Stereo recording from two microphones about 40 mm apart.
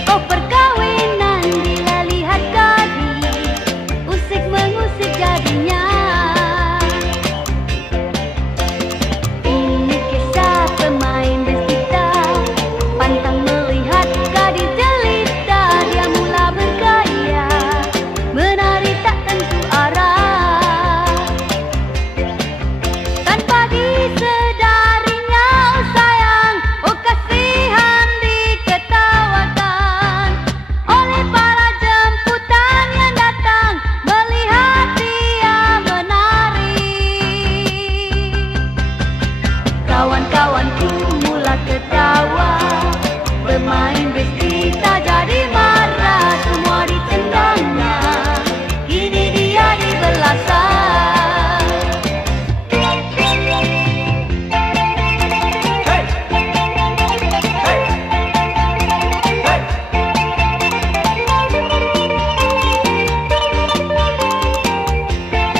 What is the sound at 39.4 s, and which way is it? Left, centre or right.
Music, centre.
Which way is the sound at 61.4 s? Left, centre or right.
Centre.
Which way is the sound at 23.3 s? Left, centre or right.
Centre.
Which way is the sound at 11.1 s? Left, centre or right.
Centre.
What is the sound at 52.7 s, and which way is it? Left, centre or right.
Music, centre.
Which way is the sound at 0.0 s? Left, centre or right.
Centre.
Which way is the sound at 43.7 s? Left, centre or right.
Centre.